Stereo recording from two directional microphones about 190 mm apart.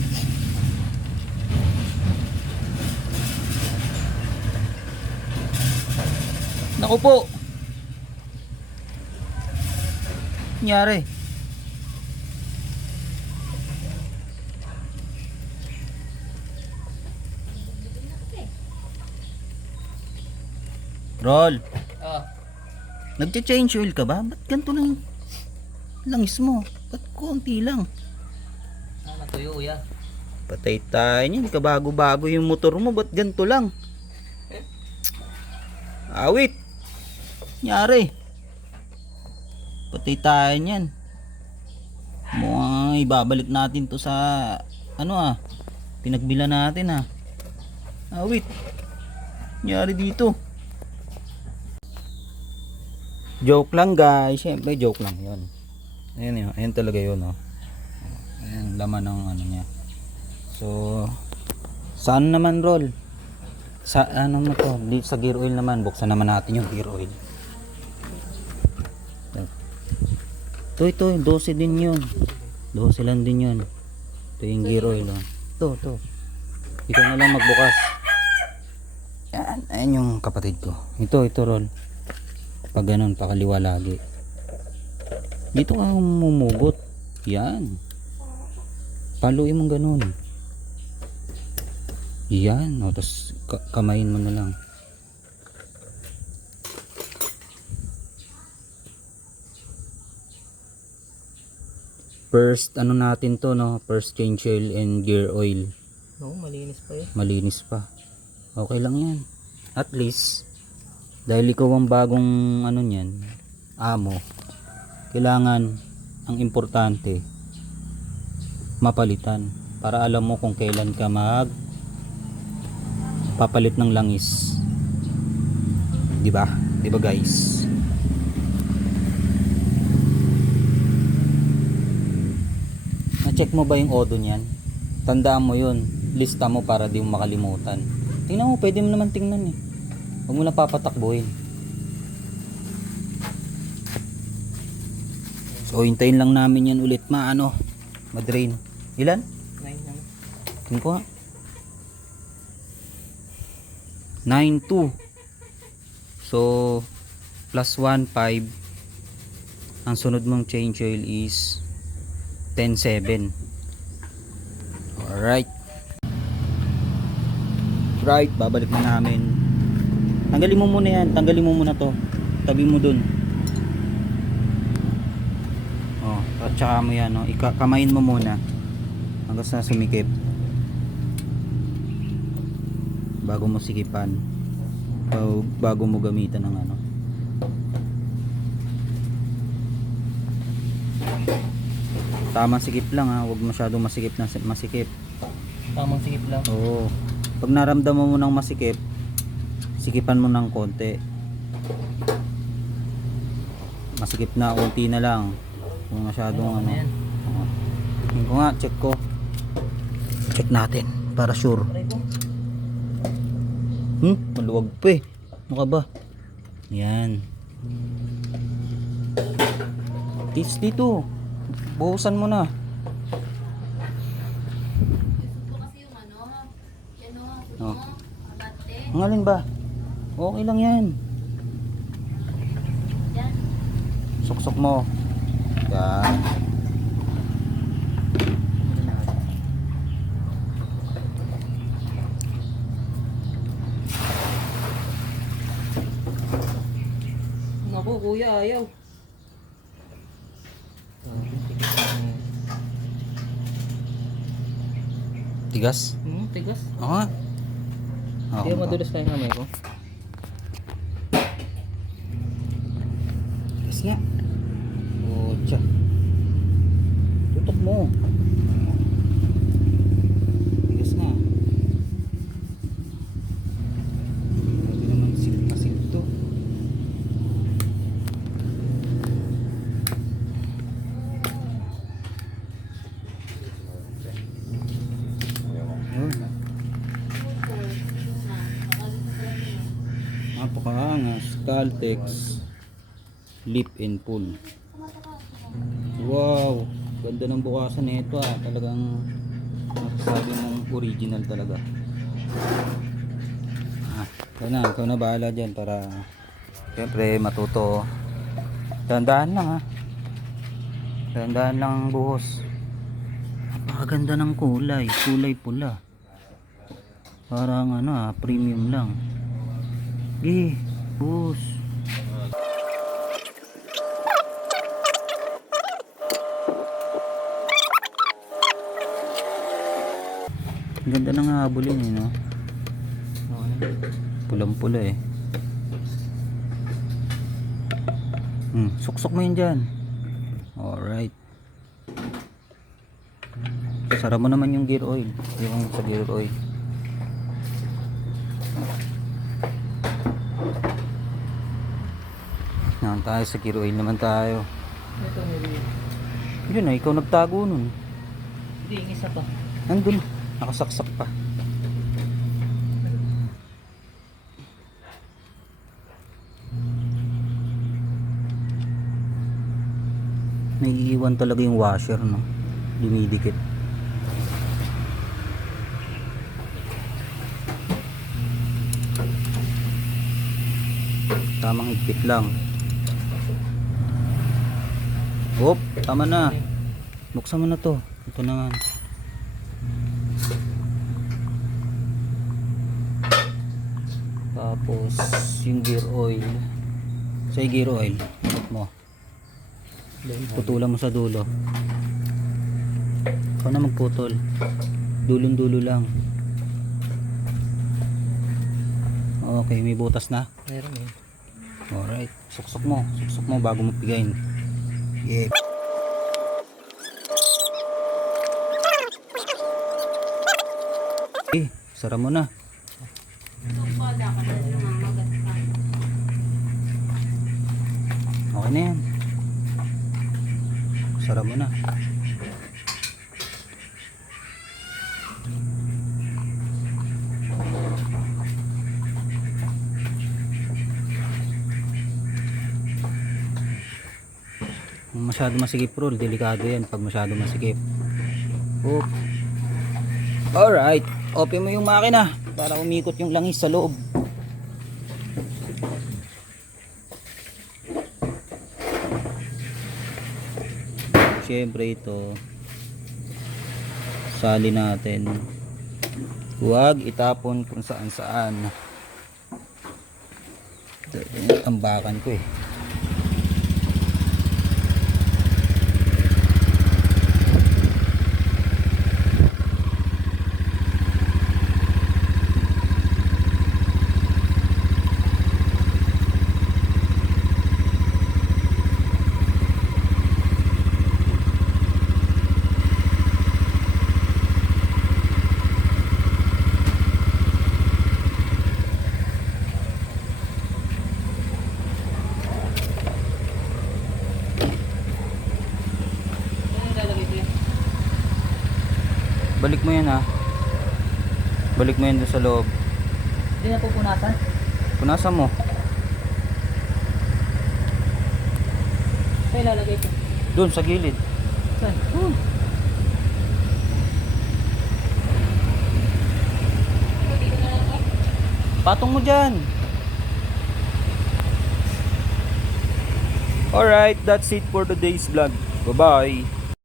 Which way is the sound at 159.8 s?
5° right (ahead or behind).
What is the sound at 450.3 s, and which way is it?
Speech, 25° right (ahead or behind).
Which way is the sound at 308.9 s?
25° right (ahead or behind).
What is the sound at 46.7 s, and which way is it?
Speech, 20° right (ahead or behind).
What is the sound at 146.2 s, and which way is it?
A man's voice, 35° right (ahead or behind).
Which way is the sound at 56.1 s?
10° right (ahead or behind).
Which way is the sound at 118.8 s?
25° right (ahead or behind).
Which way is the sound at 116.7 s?
20° right (ahead or behind).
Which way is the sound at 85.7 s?
40° right (ahead or behind).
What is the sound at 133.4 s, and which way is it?
Speech, 25° right (ahead or behind).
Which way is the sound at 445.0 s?
25° right (ahead or behind).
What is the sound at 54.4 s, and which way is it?
Speech, 40° right (ahead or behind).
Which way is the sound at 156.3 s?
Centre (ahead or behind).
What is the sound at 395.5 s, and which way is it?
Speech, 45° right (ahead or behind).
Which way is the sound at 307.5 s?
15° left (ahead or behind).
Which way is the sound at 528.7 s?
35° right (ahead or behind).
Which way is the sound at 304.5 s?
25° right (ahead or behind).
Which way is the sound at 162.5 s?
5° right (ahead or behind).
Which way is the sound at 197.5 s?
10° right (ahead or behind).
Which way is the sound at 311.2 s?
10° right (ahead or behind).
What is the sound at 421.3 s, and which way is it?
Speech, 20° right (ahead or behind).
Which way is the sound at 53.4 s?
10° left (ahead or behind).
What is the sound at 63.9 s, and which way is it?
Speech, 40° right (ahead or behind).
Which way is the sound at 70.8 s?
50° right (ahead or behind).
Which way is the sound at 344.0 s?
5° left (ahead or behind).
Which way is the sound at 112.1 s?
35° right (ahead or behind).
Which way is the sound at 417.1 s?
5° right (ahead or behind).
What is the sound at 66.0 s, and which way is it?
Speech, 40° right (ahead or behind).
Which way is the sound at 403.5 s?
20° right (ahead or behind).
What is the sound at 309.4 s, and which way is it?
Speech, 20° right (ahead or behind).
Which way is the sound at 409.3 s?
50° right (ahead or behind).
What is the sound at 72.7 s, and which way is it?
Speech, 35° right (ahead or behind).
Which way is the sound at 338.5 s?
5° left (ahead or behind).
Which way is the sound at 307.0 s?
15° right (ahead or behind).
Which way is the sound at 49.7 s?
20° right (ahead or behind).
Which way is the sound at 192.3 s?
10° right (ahead or behind).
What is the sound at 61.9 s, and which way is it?
Speech, 30° right (ahead or behind).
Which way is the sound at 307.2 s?
Centre (ahead or behind).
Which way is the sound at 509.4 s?
Centre (ahead or behind).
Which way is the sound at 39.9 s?
25° right (ahead or behind).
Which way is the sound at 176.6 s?
5° right (ahead or behind).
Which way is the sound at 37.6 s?
25° right (ahead or behind).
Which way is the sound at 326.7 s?
Centre (ahead or behind).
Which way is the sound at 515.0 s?
5° right (ahead or behind).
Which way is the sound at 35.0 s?
15° right (ahead or behind).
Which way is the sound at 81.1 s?
25° right (ahead or behind).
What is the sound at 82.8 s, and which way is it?
Speech, 30° right (ahead or behind).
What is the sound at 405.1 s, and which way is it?
A man's voice, 50° right (ahead or behind).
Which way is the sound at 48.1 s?
20° right (ahead or behind).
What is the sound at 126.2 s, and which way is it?
Speech, 15° right (ahead or behind).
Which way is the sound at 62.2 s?
45° right (ahead or behind).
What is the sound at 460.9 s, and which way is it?
Speech, 35° right (ahead or behind).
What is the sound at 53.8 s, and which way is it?
Speech, 15° right (ahead or behind).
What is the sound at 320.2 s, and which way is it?
Speech, 10° right (ahead or behind).